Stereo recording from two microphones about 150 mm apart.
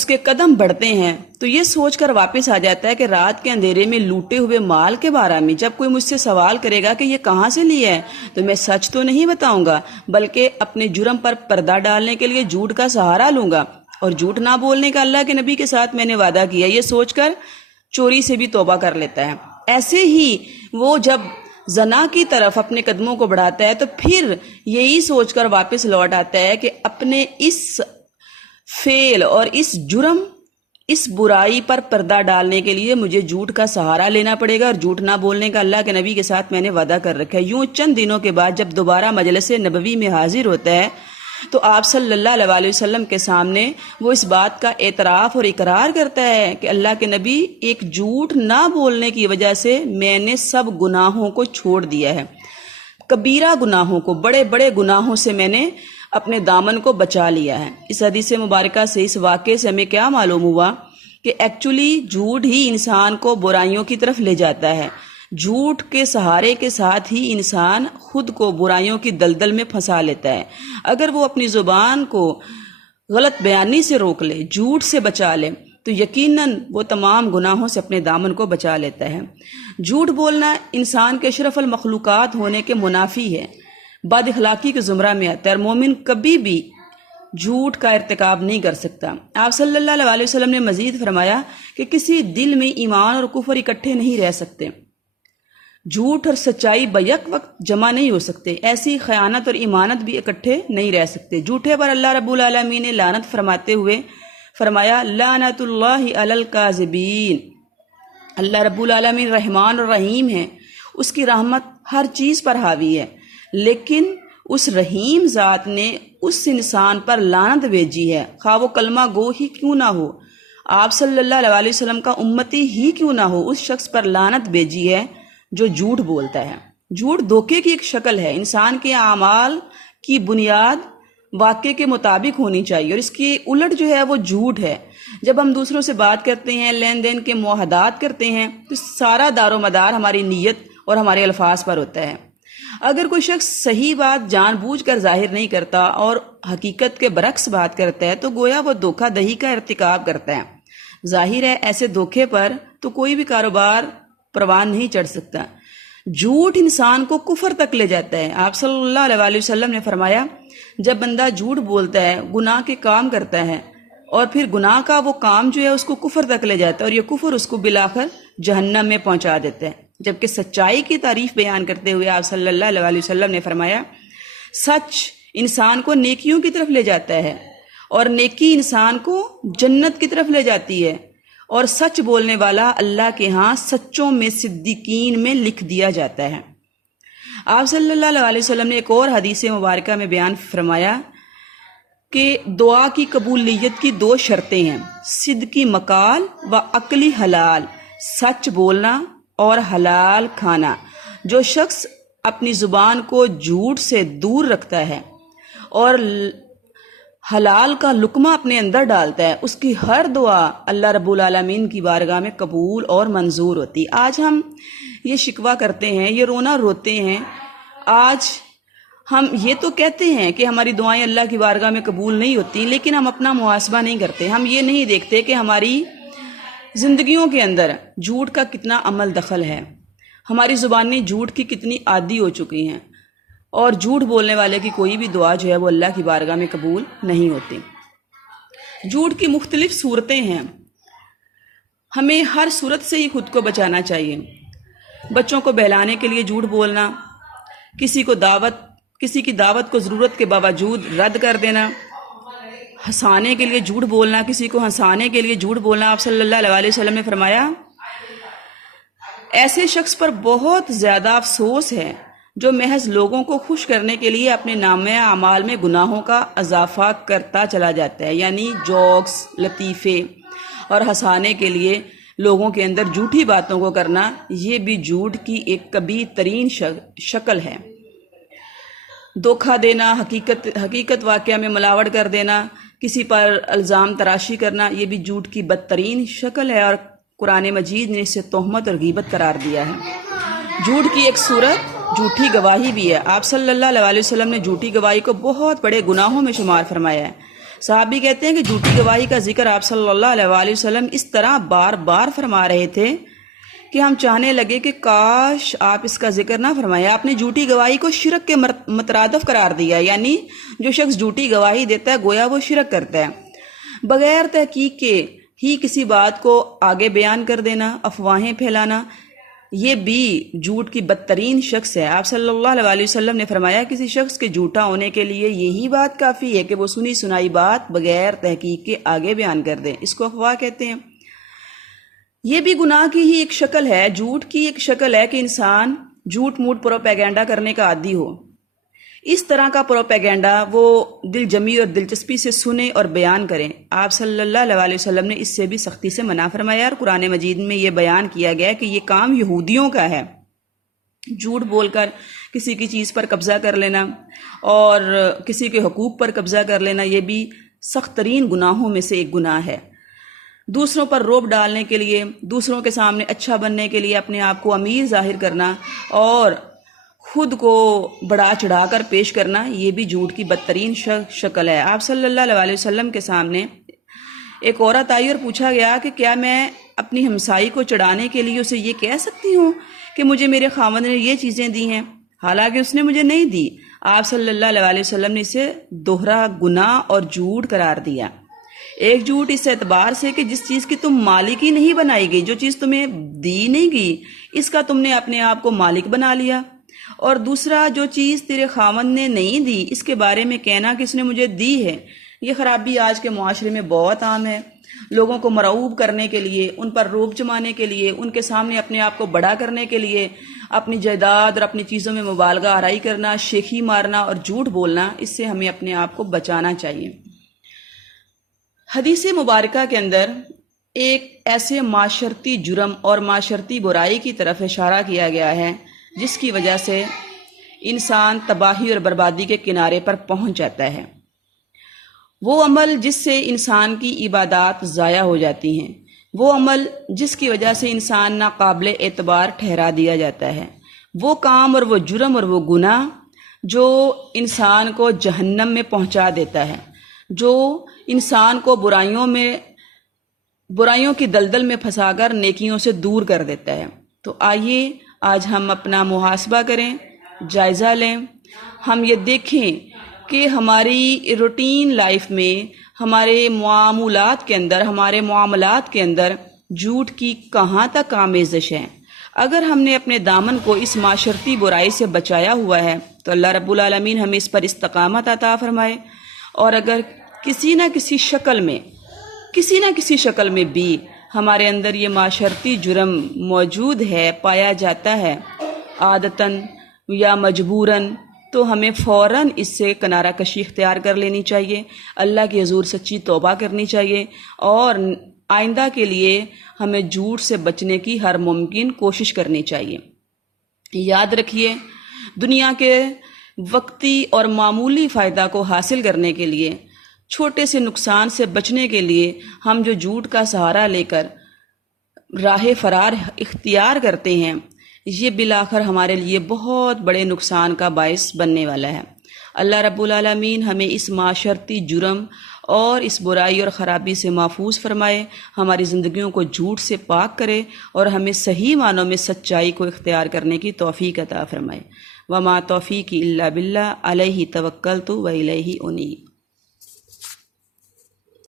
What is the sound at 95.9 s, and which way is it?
A woman's voice, 25° right (ahead or behind).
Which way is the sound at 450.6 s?
30° right (ahead or behind).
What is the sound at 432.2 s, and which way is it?
Speech, 25° right (ahead or behind).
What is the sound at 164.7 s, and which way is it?
A woman's voice, 50° right (ahead or behind).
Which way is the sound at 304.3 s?
45° right (ahead or behind).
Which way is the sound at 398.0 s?
40° right (ahead or behind).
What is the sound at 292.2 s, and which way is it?
A man's voice, 35° right (ahead or behind).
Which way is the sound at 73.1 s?
40° right (ahead or behind).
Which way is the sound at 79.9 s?
30° right (ahead or behind).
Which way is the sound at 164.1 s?
30° right (ahead or behind).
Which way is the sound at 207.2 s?
35° right (ahead or behind).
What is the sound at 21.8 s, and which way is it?
A woman's voice, 45° right (ahead or behind).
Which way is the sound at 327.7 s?
40° right (ahead or behind).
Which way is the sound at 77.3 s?
45° right (ahead or behind).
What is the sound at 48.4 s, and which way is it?
A woman's voice, 35° right (ahead or behind).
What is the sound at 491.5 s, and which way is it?
Speech, 35° right (ahead or behind).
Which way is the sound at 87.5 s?
30° right (ahead or behind).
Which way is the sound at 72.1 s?
25° right (ahead or behind).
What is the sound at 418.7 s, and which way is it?
Speech, 25° right (ahead or behind).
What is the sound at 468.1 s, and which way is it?
A man's voice, 35° right (ahead or behind).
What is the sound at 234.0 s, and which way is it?
Speech, 35° right (ahead or behind).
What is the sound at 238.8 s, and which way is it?
Speech, 35° right (ahead or behind).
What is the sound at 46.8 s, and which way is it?
A woman's voice, 35° right (ahead or behind).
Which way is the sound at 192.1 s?
35° right (ahead or behind).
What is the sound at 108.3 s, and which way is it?
A woman's voice, 40° right (ahead or behind).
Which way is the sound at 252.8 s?
50° right (ahead or behind).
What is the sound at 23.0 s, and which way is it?
Speech, 25° right (ahead or behind).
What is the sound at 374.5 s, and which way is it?
Speech, 45° right (ahead or behind).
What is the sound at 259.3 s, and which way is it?
A woman's voice, 50° right (ahead or behind).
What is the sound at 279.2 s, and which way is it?
Speech, 40° right (ahead or behind).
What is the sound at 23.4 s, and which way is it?
Speech, 40° right (ahead or behind).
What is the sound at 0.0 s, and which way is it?
Speech, 40° right (ahead or behind).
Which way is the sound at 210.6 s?
25° right (ahead or behind).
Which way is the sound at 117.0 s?
30° right (ahead or behind).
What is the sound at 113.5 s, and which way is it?
A woman's voice, 30° right (ahead or behind).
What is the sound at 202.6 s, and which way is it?
A woman's voice, 35° right (ahead or behind).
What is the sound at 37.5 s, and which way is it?
Speech, 30° right (ahead or behind).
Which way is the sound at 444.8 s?
25° right (ahead or behind).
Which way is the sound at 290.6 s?
35° right (ahead or behind).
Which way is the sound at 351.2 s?
35° right (ahead or behind).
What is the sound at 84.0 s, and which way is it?
Speech, 30° right (ahead or behind).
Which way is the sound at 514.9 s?
35° right (ahead or behind).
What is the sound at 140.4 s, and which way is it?
A woman's voice, 30° right (ahead or behind).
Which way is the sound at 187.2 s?
40° right (ahead or behind).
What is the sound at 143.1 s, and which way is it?
A woman's voice, 30° right (ahead or behind).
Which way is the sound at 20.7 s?
25° right (ahead or behind).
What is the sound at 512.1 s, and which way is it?
Speech, 35° right (ahead or behind).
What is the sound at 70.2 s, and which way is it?
Speech, 35° right (ahead or behind).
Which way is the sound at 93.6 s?
35° right (ahead or behind).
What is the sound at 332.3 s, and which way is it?
Speech, 45° right (ahead or behind).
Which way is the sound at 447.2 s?
25° right (ahead or behind).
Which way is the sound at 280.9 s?
40° right (ahead or behind).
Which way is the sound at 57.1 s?
40° right (ahead or behind).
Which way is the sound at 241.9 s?
40° right (ahead or behind).